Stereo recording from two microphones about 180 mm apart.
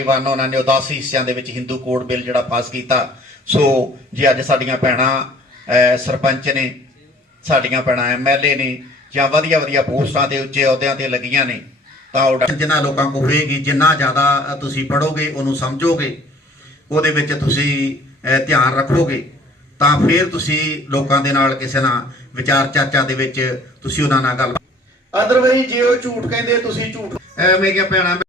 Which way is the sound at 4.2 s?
45° right (ahead or behind).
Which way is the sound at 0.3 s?
40° right (ahead or behind).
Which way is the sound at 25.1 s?
10° right (ahead or behind).